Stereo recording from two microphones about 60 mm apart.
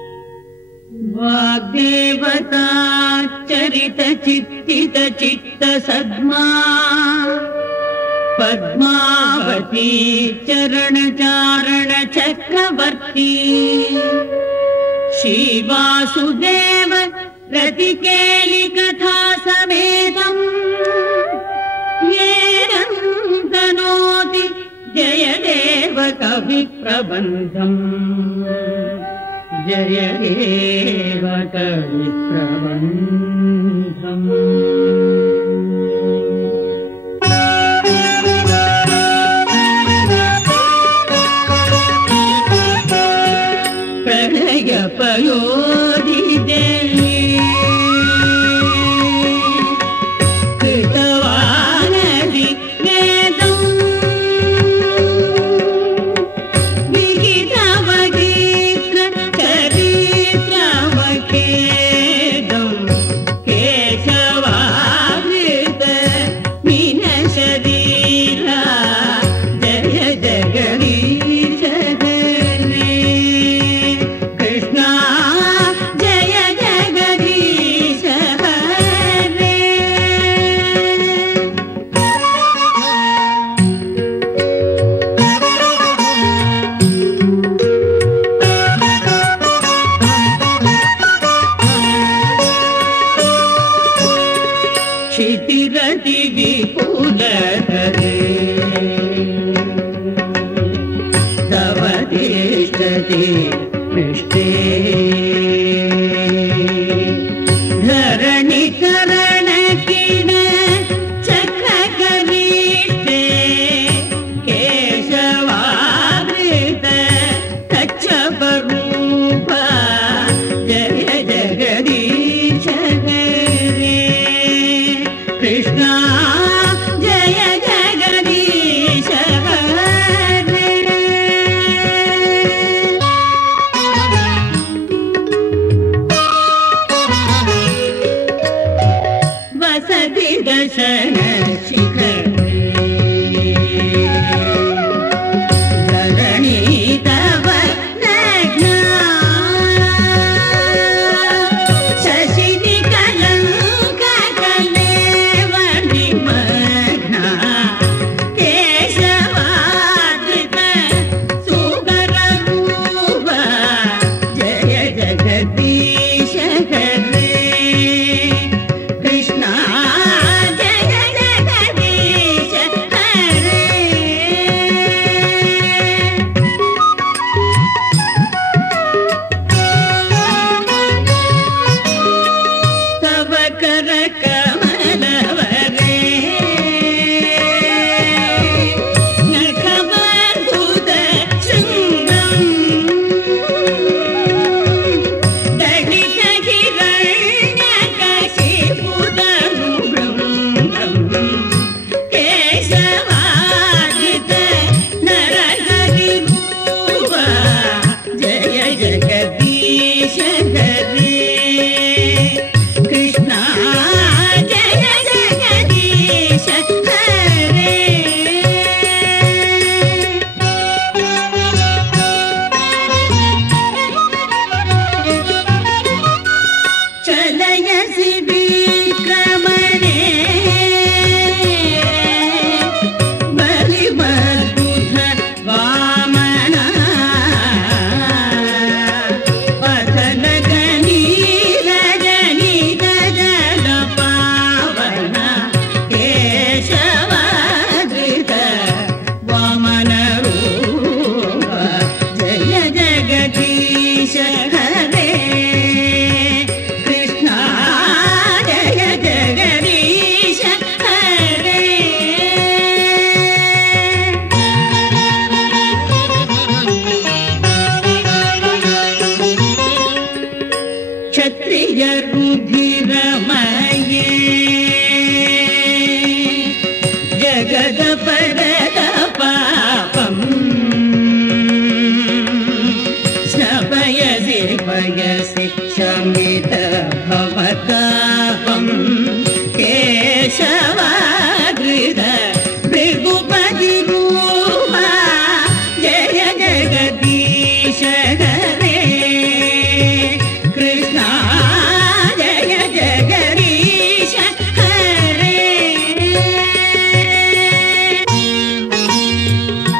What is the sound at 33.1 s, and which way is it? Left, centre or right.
Mantra, left.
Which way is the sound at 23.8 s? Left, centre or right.
Left.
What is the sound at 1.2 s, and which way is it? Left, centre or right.
Mantra, left.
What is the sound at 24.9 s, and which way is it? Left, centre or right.
Music, left.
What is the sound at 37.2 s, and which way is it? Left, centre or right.
Music, left.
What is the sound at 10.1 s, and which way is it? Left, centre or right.
Chant, left.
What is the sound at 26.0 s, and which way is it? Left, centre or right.
Mantra, left.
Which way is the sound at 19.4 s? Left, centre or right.
Left.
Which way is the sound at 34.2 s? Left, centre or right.
Left.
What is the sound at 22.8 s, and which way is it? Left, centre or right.
Music, left.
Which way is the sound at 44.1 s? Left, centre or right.
Left.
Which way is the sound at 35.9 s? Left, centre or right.
Left.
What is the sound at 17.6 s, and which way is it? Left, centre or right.
Mantra, left.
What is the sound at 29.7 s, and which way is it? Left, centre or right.
Music, left.